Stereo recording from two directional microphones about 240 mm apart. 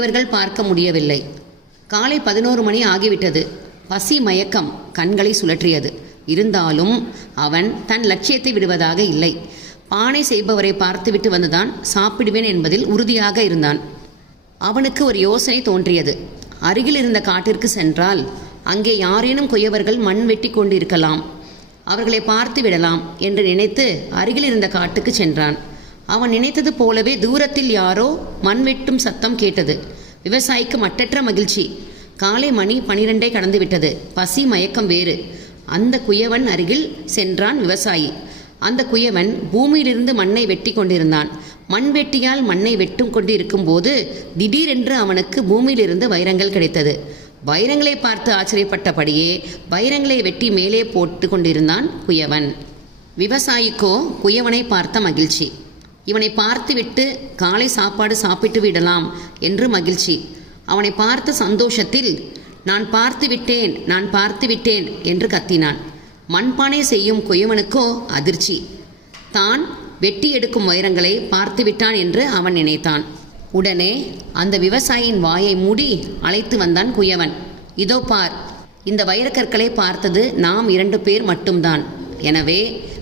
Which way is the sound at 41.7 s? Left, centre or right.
Right.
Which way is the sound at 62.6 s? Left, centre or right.
Right.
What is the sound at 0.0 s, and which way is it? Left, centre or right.
A woman's voice, right.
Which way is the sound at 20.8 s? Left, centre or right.
Right.